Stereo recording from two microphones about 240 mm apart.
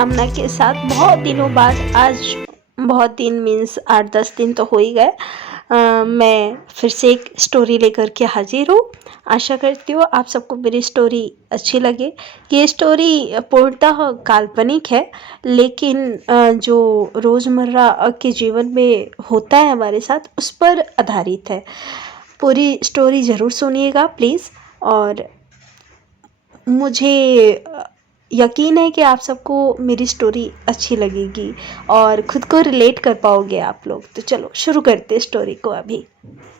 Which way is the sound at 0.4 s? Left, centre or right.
Right.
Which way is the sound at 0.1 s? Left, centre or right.
Centre.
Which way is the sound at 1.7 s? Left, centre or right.
Centre.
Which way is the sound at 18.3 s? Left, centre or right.
Centre.